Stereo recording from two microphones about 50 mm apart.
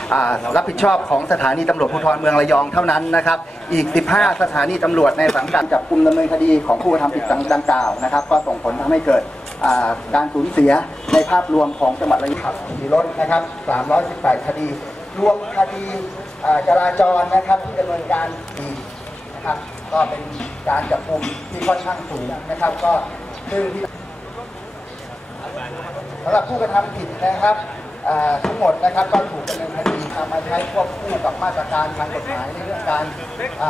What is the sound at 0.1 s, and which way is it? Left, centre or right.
Speech, left.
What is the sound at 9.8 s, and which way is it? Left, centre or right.
Speech, centre.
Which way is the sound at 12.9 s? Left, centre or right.
Left.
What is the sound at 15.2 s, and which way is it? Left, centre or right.
Speech, centre.